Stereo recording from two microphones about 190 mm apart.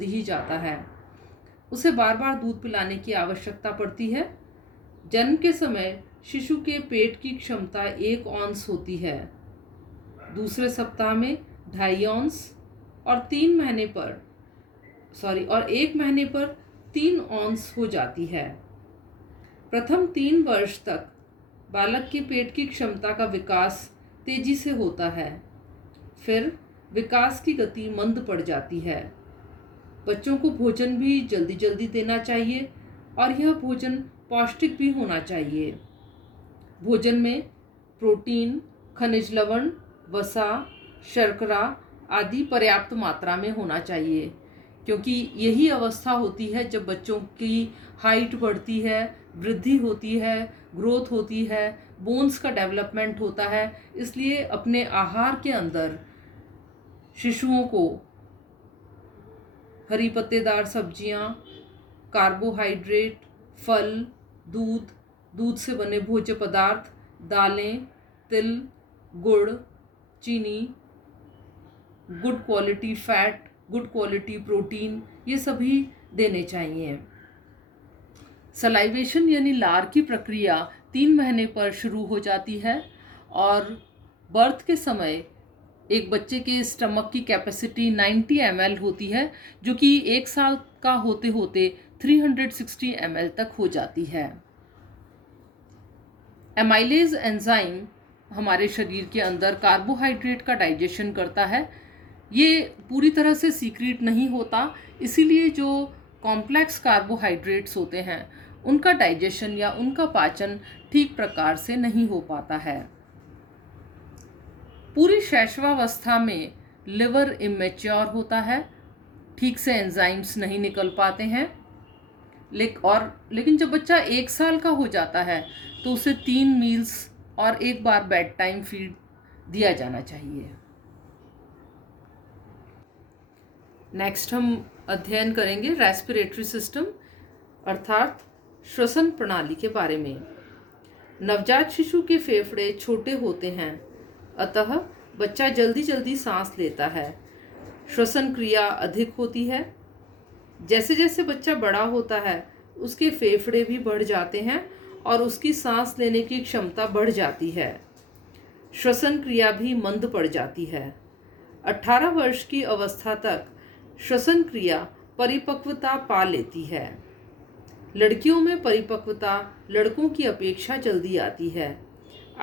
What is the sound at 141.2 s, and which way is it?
Speech, 35° right (ahead or behind).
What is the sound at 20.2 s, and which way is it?
A woman's voice, 40° right (ahead or behind).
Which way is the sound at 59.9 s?
45° right (ahead or behind).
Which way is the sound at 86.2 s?
45° right (ahead or behind).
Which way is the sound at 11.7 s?
40° right (ahead or behind).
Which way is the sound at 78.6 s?
45° right (ahead or behind).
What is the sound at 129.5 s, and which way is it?
Speech, 50° right (ahead or behind).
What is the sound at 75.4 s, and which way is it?
Speech, 40° right (ahead or behind).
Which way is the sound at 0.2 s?
40° right (ahead or behind).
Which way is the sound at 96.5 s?
45° right (ahead or behind).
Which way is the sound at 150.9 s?
35° right (ahead or behind).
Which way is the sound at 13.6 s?
40° right (ahead or behind).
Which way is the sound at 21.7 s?
40° right (ahead or behind).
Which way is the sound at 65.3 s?
45° right (ahead or behind).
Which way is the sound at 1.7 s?
40° right (ahead or behind).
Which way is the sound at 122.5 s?
50° right (ahead or behind).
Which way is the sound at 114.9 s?
50° right (ahead or behind).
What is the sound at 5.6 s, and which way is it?
A woman's voice, 40° right (ahead or behind).